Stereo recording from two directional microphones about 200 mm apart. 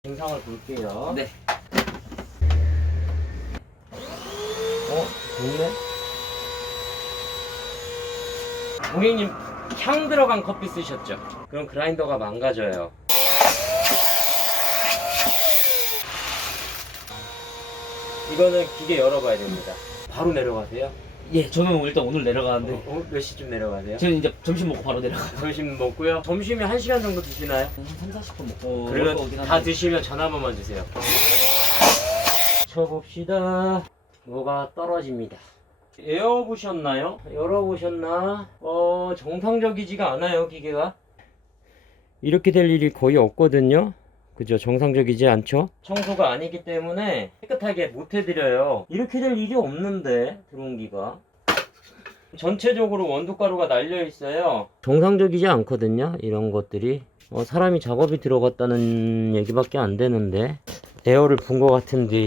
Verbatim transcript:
영상을 볼게요. 네. 어? 좋네? 고객님 향 들어간 커피 쓰셨죠? 그럼 그라인더가 망가져요. 이거는 기계 열어봐야 됩니다. 바로 내려가세요? 예, 저는 일단 오늘 내려가는데. 어, 어, 몇 시쯤 내려가세요? 저는 이제 점심 먹고 바로 내려가요. 점심 먹고요? 점심에 한 시간 정도 드시나요? 한 삼, 사십 분 먹고. 그러면 다 드시면 전화 한 번만 주세요. 쳐봅시다. 뭐가 떨어집니다. 열어보셨나요? 열어보셨나? 어, 정상적이지가 않아요, 기계가. 이렇게 될 일이 거의 없거든요. 그죠? 정상적이지 않죠? 청소가 아니기 때문에 깨끗하게 못 해드려요. 이렇게 될 일이 없는데, 드론기가. 전체적으로 원두가루가 날려 있어요. 정상적이지 않거든요, 이런 것들이. 어, 사람이 작업이 들어갔다는 얘기밖에 안 되는데, 에어를 분 것 같은데,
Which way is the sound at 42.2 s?
40° left (ahead or behind).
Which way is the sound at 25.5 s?
10° left (ahead or behind).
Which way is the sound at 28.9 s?
5° left (ahead or behind).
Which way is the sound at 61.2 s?
15° right (ahead or behind).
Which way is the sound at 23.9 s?
40° left (ahead or behind).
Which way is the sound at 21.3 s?
40° left (ahead or behind).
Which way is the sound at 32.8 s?
5° right (ahead or behind).